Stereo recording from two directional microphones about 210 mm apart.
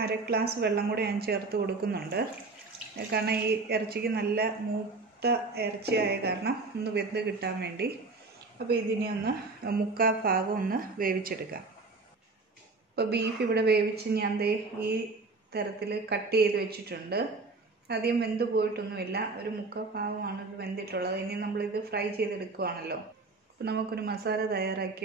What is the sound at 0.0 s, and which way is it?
Speech, 50° right (ahead or behind).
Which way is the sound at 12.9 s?
50° right (ahead or behind).